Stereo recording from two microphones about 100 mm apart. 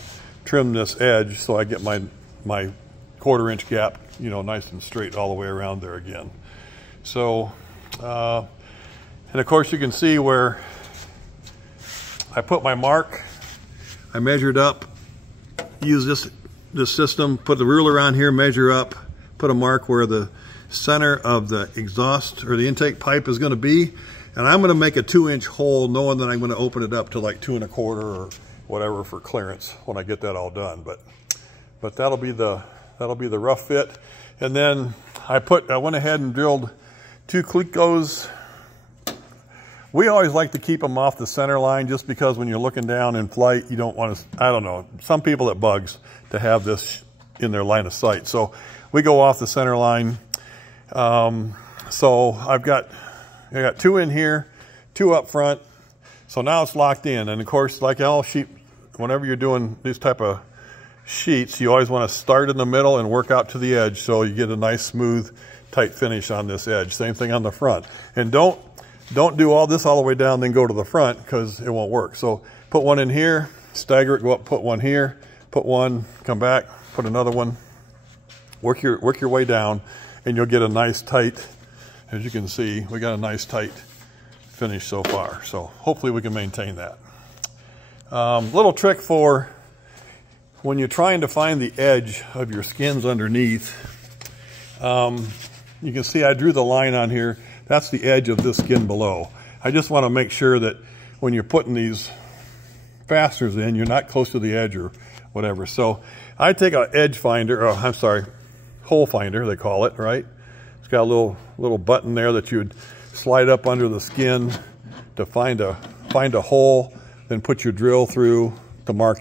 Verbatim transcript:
trim this edge so I get my, my quarter inch gap, you know, nice and straight all the way around there again. So, uh, and of course you can see where I put my mark. I measured up, use this, this system, put the ruler on here, measure up, put a mark where the center of the exhaust or the intake pipe is going to be. And I'm going to make a two inch hole knowing that I'm going to open it up to like two and a quarter or whatever for clearance when I get that all done. But, but that'll be the, that'll be the rough fit. And then I put, I went ahead and drilled two Clecos. We always like to keep them off the center line just because when you're looking down in flight, you don't want to, I don't know, some people it bugs to have this in their line of sight. So we go off the center line. Um, so I've got, I got two in here, two up front. So now it's locked in. And of course, like all sheet, whenever you're doing these type of sheets, you always want to start in the middle and work out to the edge so you get a nice, smooth, tight finish on this edge. Same thing on the front. And don't, don't do all this all the way down, then go to the front because it won't work. So put one in here, stagger it, go up, put one here, put one, come back, put another one. Work your, work your way down and you'll get a nice tight, as you can see, we got a nice tight finish so far. So hopefully we can maintain that. Um, little trick for when you're trying to find the edge of your skins underneath. Um, you can see I drew the line on here. That's the edge of this skin below. I just want to make sure that when you're putting these fasteners in, you're not close to the edge or whatever. So I take an edge finder, oh, I'm sorry, hole finder, they call it, right? It's got a little little button there that you would slide up under the skin to find a find a hole, then put your drill through to mark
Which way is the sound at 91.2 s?
15° left (ahead or behind).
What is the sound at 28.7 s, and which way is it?
A man's voice, 35° left (ahead or behind).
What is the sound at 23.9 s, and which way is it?
Speech, 50° left (ahead or behind).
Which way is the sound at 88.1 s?
10° left (ahead or behind).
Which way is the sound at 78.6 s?
20° left (ahead or behind).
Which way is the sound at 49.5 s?
15° left (ahead or behind).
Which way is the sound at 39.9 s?
25° left (ahead or behind).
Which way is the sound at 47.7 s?
20° left (ahead or behind).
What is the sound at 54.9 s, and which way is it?
Speech, 15° left (ahead or behind).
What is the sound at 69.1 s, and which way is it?
Speech, 20° left (ahead or behind).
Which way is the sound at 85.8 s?
10° left (ahead or behind).